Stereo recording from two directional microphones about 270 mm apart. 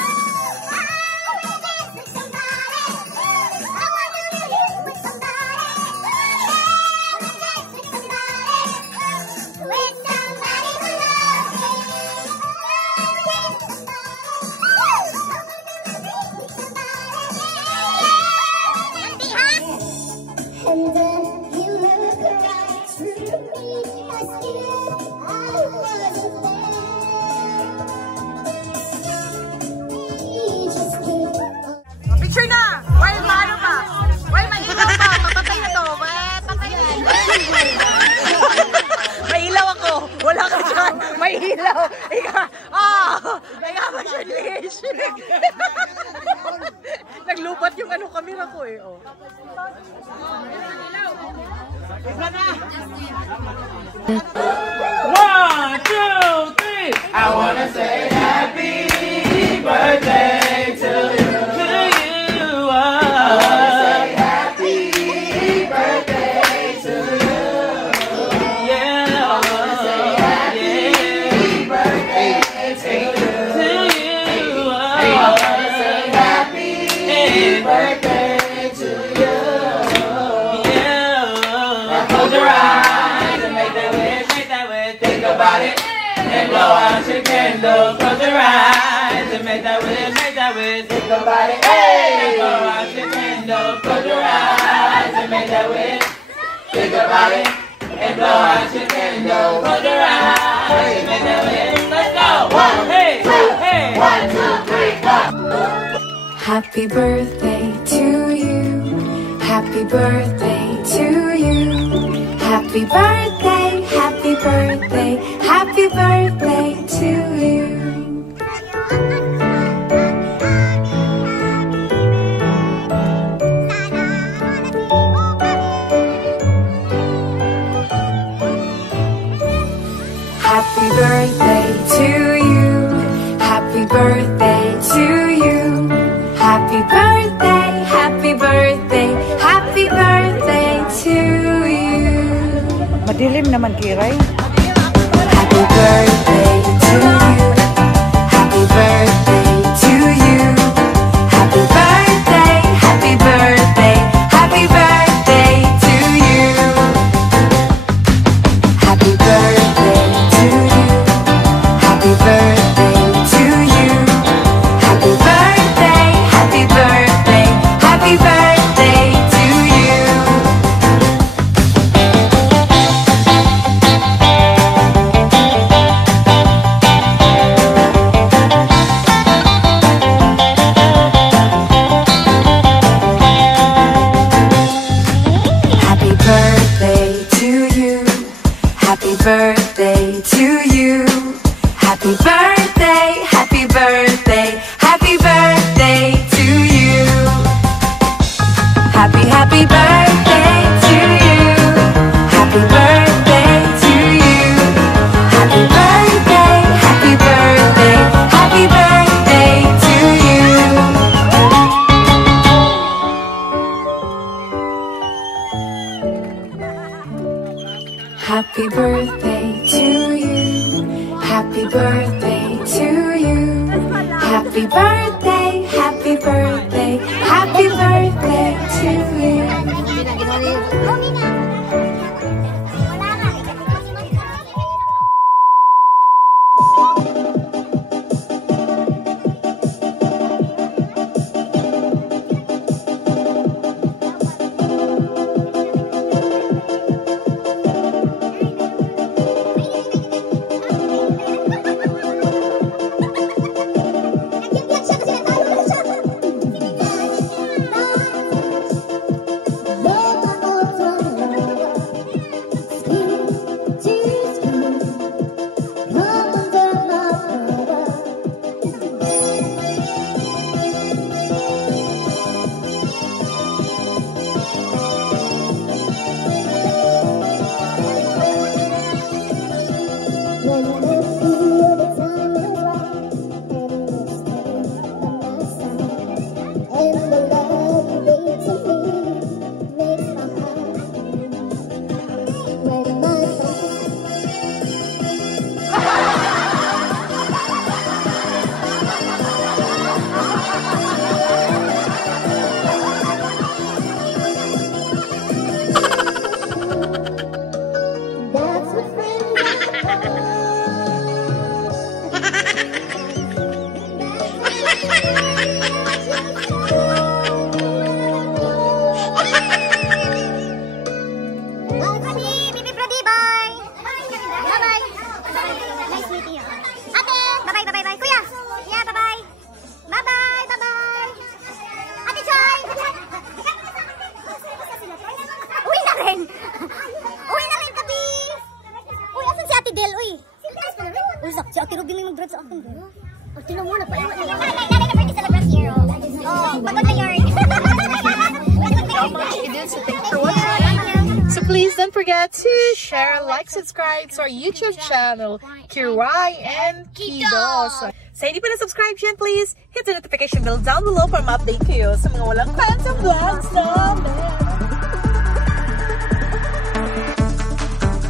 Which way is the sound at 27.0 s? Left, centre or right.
Right.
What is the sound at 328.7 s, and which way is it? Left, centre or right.
Children playing, centre.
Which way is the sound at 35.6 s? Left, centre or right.
Centre.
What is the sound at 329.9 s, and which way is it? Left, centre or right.
Music, centre.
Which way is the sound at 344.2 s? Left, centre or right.
Centre.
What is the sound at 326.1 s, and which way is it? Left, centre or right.
Music, right.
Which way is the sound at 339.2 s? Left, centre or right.
Centre.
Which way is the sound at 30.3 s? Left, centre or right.
Right.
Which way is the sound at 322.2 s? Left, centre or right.
Centre.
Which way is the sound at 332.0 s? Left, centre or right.
Centre.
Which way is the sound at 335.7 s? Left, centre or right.
Centre.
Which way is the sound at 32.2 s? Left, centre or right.
Centre.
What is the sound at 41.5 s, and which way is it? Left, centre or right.
Snicker, centre.